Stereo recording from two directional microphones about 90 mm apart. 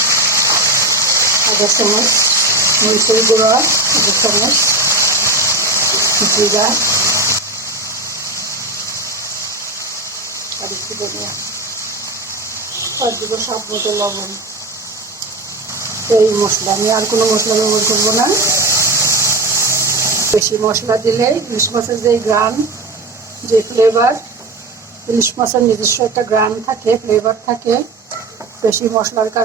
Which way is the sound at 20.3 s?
30° right (ahead or behind).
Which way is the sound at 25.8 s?
30° right (ahead or behind).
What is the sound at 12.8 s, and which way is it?
Speech, 35° right (ahead or behind).